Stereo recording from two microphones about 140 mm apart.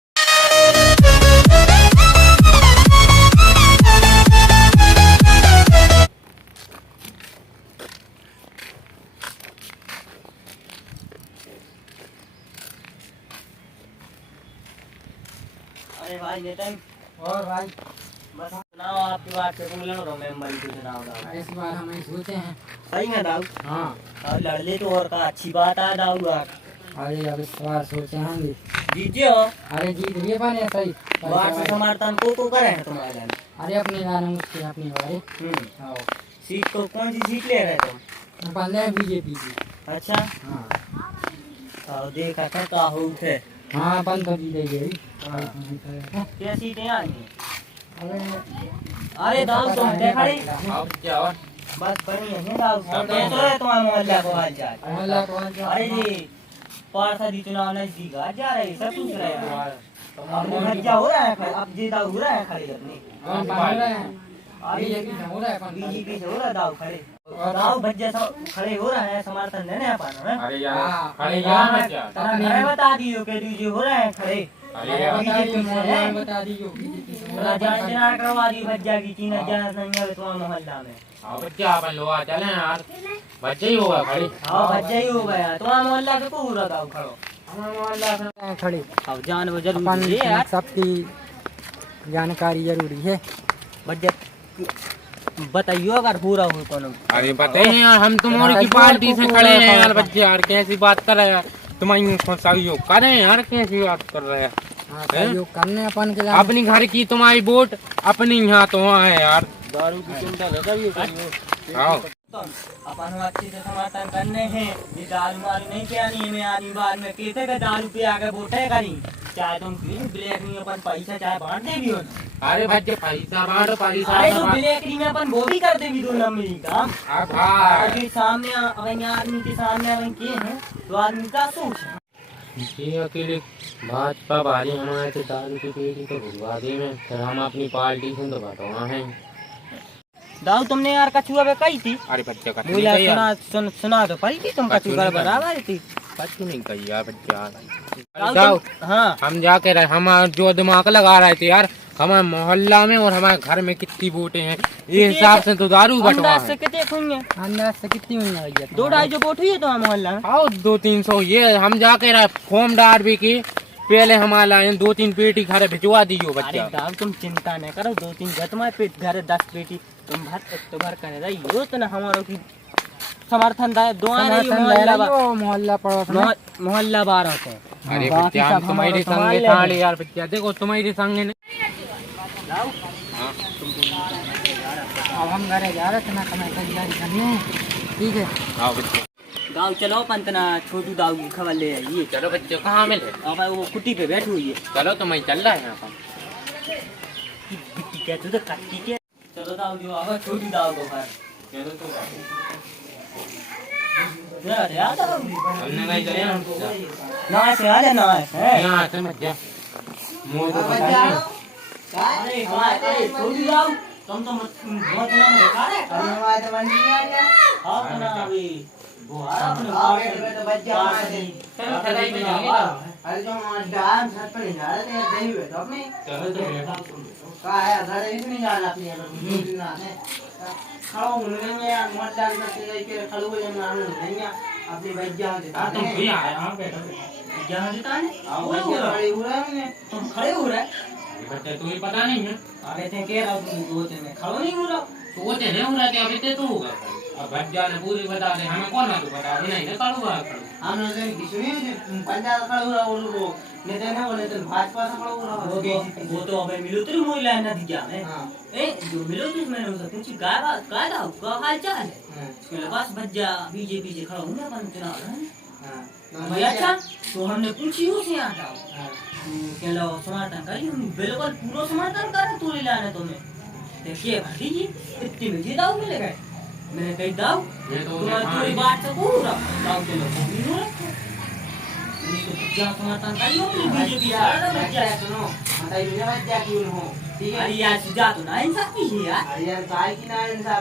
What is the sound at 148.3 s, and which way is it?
Speech, 20° left (ahead or behind).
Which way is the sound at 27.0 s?
10° right (ahead or behind).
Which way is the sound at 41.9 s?
20° left (ahead or behind).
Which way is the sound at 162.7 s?
80° left.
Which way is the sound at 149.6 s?
90° left.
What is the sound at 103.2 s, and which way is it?
Speech, 70° left (ahead or behind).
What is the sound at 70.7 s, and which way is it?
Speech, 5° left (ahead or behind).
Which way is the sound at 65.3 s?
5° left (ahead or behind).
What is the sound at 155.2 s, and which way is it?
Speech, 20° left (ahead or behind).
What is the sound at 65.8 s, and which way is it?
Speech, 20° left (ahead or behind).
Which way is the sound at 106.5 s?
75° left (ahead or behind).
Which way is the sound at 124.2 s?
5° left (ahead or behind).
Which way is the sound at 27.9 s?
10° right (ahead or behind).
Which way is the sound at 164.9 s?
15° left (ahead or behind).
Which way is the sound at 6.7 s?
5° right (ahead or behind).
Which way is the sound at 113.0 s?
Centre (ahead or behind).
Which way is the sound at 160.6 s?
20° left (ahead or behind).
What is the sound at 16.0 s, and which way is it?
Zipper, 5° left (ahead or behind).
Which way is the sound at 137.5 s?
10° left (ahead or behind).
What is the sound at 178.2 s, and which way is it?
Speech, 60° left (ahead or behind).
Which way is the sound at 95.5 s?
10° left (ahead or behind).